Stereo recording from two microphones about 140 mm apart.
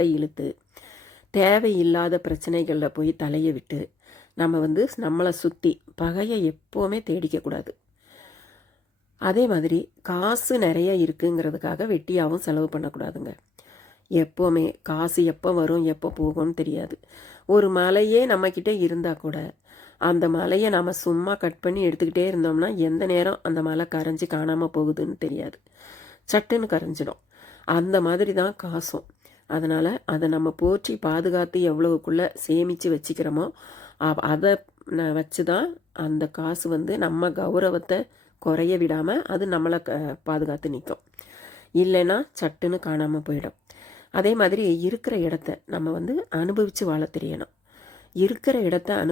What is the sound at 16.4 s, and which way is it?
A woman's voice, 25° left (ahead or behind).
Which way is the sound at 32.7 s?
25° left (ahead or behind).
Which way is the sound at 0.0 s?
30° left (ahead or behind).